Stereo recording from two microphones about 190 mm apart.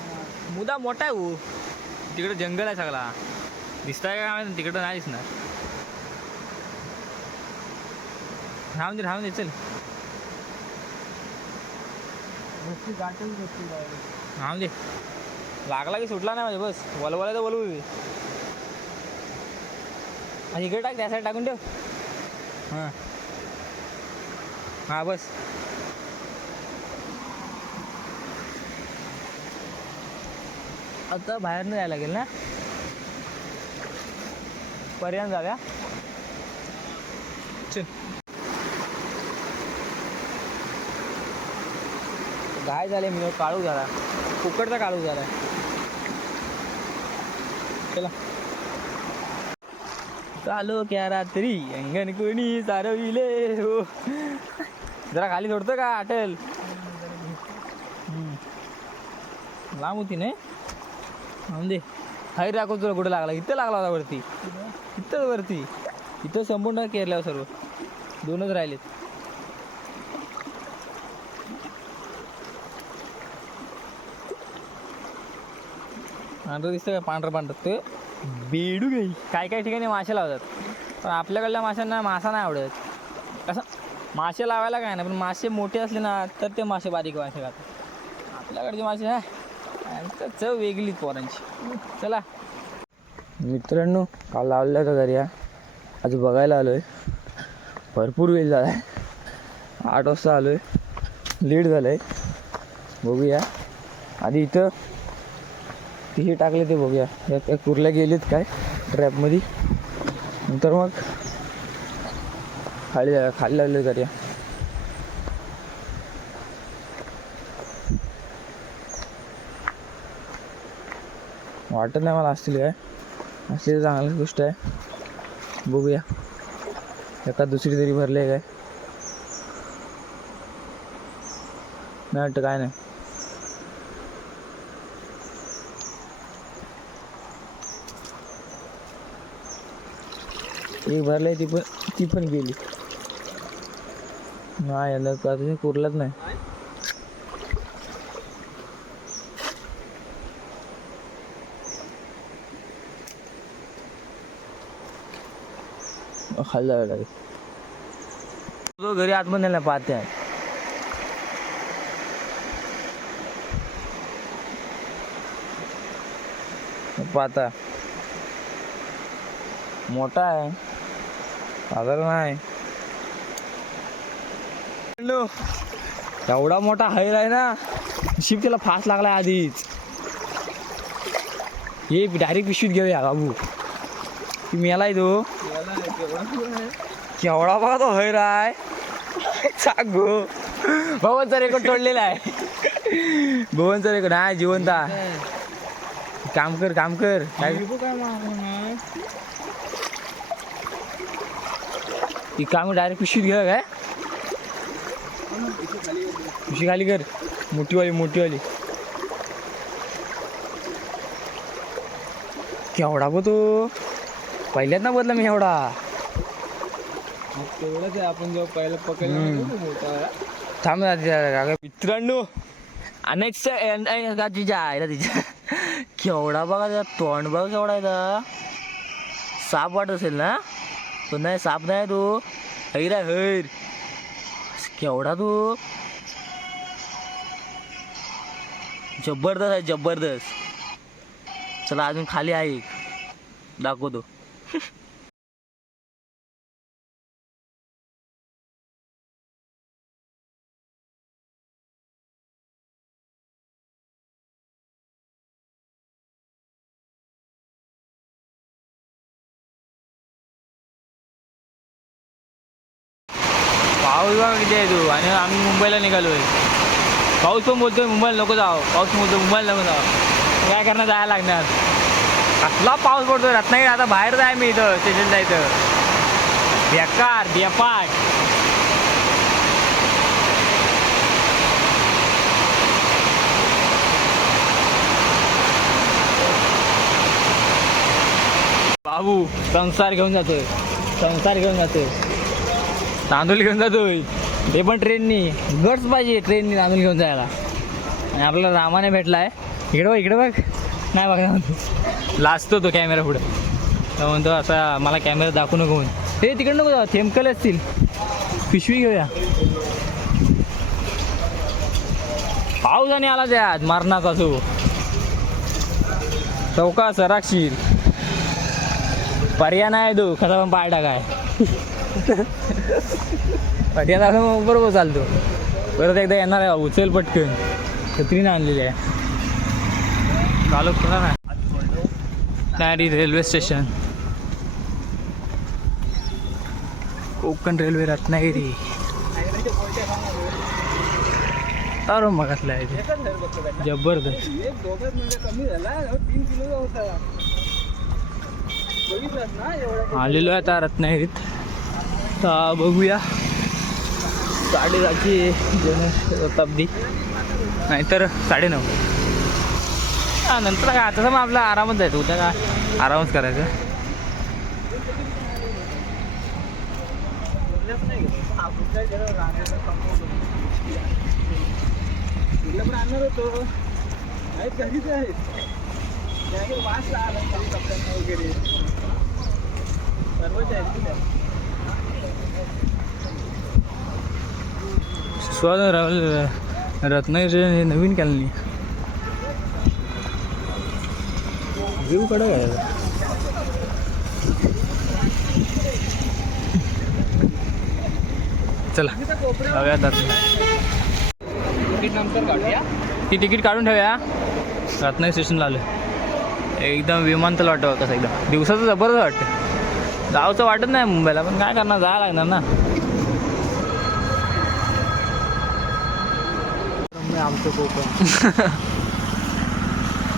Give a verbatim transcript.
मुदा मोठा आहे हो, तिकडे जंगल आहे सगळा. दिसताय का काय तिकडं नाही दिसणार. राहून दे राहून दे चल. राहून दे, लागला की सुटला नाही म्हणजे बस. वलवाला तर वलवू दे. आणि इकडे टाक, त्या साईड टाकून ठेव. हां हां बस. आता बाहेर नाही जायला लागेल ना, पर्यंत जाऊया. चल काय झाले मी काळू झाला, फुकटचा काळू झाला. चला चालो क्या रात्री अंगण कोणी सारविले हो. जरा खाली सोडतो का अटल. लांब होती नाही दे. हाय राखो तुला कुठं लागला. इथं लागला होता वरती, इथं वरती. इथं संपूर्ण केरल्यावर सर्व दोनच राहिलेत. पांढरं दिसतं का, पांढरं पांढरं ते बेडू गाई. काही काही ठिकाणी मासे लावतात, पण आपल्याकडल्या माशांना मासा नाही आवडत. कसं मासे लावायला काय ना, पण मासे मोठे असले ना तर ते मासे बारीक मासे खातात. आपल्याकडचे मासे हा चव वेगळीच पोरांची. चला मित्रांनो, काल लावलेला होता दर्या, आज बघायला आलो आहे. भरपूर वेळ झाला आहे, आठ वाजता आलो आहे, लेट झालं आहे. बघूया आधी इथं तिथे टाकले ते बघूया, त्या कुर्ल्या गेलेत काय ट्रॅपमध्ये. नंतर मग खाली खाली लागले दर्या. वाटत नाही मला असतील काय, असली तर चांगलीच गोष्ट आहे. बघूया एका दुसरी तरी भरली आहे काय. नाही वाटतं काय नाही. एक भरली ती पण ती पण गेली. नाही याला का तुझ्या कुरलाच नाही. खाली जावं लागेल. तो घरी आतमध्ये नाही पाहते आहे. पाहता मोठा आहे, साधारण आहे. एवढा मोठा हैर आहे ना, शिप त्याला फास लागलाय आधीच. हे डायरेक्ट पिशवीत घेऊया बाबू. की मेला आहे तो केवढा बघा तो हैर आहे. सांगू भवनचा रेकॉर्ड तोडलेला आहे. भवनचा रेकॉर्ड नाही जिवंत. काम कर काम कर ती काम डायरेक्ट पिशवीत घ्या काय. पिशवी खाली कर, मोठीवाली मोठीवाली. केवढा बघ तो, पहिल्यात ना बदला मी एवढा. तेवढंच आहे आपण जेव्हा पहिला पकडला. थांब मित्रांनो, आणि तिच्या आहे तिच्या केवढा बघा त्या तोंड बघा केवढा आहे. साप वाटत असेल ना तो. नाही साप नाही तू हैरा हैर केवढा तू जबरदस्त आहे जबरदस्त. चला अजून खाली आहे दाखवतो. पाऊस बघा किती आहे तू. आणि आम्ही मुंबईला निघालोय. पाऊस पण बोलतोय मुंबईला नको जाओ. पाऊस बोलतोय मुंबईला नको जाओ. काय करणार जायला लागणार. कसला पाऊस पडतोय रत्नागिरी. आता बाहेर जाय मी इथं स्टेशन जायचं. बेकार बेपाट. बाबू संसार घेऊन जातोय. संसार घेऊन जातोय. तांदूळ घेऊन जातोय ते पण ट्रेननी. गट्स पाहिजे ट्रेननी तांदूळ घेऊन जायला. आणि आपल्याला रामाने भेटला आहे. इकडे बघ इकडे बघ. नाही बघा म्हणतो लाजतो तो कॅमेरा पुढे. तर म्हणतो असा मला कॅमेरा दाखवू नको म्हणून. ते तिकडे नको जाऊ थेंबकले असतील. पिशवी घेऊया. पाऊसाने आला त्यात मारणाचा तो. चौका सराक्षीर पर्याय नाही तो कसा पण पाय टाकाय. पट्या बरोबर चालतो. परत एकदा येणार आहे उचल पटकन. छत्रीने आणलेली आहे. चालू केला नाही. Railway station Konkan railway Ratnagiri. तर मग असलं आहे ते जबरदस्त. आलेलो आहे आता रत्नागिरीत. तर बघूया साडेदहाची शताब्दी नाहीतर साडेनऊ. हां नंतर काय आता मग आपला आरामच जायचं. उद्या काय आरामच करायचं. स्वतः रत्नागिरी नवीन कॅलनी व्ह्यू कडे काय चला जाऊया. तिकीट नंतर काढूया. ती तिकीट काढून ठेवूया. रत्नागिरी स्टेशनला आलं. एकदम विमानतळ वाटतं कसं एकदम दिवसाचं जबरदस्त वाटतं. जावचं वाटत नाही मुंबईला पण काय करणार जायला लागणार ना. आमचं कोकण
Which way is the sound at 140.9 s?
25° left (ahead or behind).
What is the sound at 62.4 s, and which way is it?
Speech, centre (ahead or behind).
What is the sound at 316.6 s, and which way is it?
A man's voice, 30° left (ahead or behind).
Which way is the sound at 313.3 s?
15° left (ahead or behind).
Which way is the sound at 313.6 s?
25° left (ahead or behind).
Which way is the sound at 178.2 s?
45° left (ahead or behind).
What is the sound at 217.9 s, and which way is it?
Speech, 40° right (ahead or behind).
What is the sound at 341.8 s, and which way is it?
Speech, 15° left (ahead or behind).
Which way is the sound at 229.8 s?
5° left (ahead or behind).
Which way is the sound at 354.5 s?
30° left (ahead or behind).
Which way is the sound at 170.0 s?
20° left (ahead or behind).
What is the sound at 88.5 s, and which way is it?
Speech, 5° right (ahead or behind).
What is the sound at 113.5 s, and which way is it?
Speech, 25° right (ahead or behind).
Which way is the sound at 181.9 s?
35° left (ahead or behind).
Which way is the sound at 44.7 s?
5° left (ahead or behind).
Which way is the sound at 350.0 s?
30° left (ahead or behind).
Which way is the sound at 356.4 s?
40° left (ahead or behind).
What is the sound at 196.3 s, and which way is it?
Speech, 15° left (ahead or behind).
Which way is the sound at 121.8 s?
20° right (ahead or behind).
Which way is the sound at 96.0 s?
20° right (ahead or behind).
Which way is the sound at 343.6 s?
35° left (ahead or behind).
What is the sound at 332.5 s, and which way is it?
A man's voice, 30° left (ahead or behind).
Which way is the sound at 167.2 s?
5° left (ahead or behind).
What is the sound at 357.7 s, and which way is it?
Speech, 15° left (ahead or behind).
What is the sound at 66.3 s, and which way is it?
Speech, 30° left (ahead or behind).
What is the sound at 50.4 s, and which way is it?
Speech, 5° left (ahead or behind).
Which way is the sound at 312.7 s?
45° left (ahead or behind).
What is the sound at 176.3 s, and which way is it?
Speech, 45° left (ahead or behind).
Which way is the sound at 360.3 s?
25° left (ahead or behind).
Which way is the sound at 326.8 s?
25° left (ahead or behind).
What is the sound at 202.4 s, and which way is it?
Speech, 35° left (ahead or behind).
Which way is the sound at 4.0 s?
5° left (ahead or behind).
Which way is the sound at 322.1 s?
10° left (ahead or behind).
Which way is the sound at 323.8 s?
10° right (ahead or behind).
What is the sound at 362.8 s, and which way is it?
Speech, 10° left (ahead or behind).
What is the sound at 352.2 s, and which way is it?
Speech, 35° left (ahead or behind).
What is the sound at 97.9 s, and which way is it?
Speech, 25° right (ahead or behind).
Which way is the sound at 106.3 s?
35° right (ahead or behind).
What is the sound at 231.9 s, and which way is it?
Speech, 15° right (ahead or behind).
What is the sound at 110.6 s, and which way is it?
Speech, 15° right (ahead or behind).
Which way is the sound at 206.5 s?
30° left (ahead or behind).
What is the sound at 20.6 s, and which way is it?
Speech, 15° left (ahead or behind).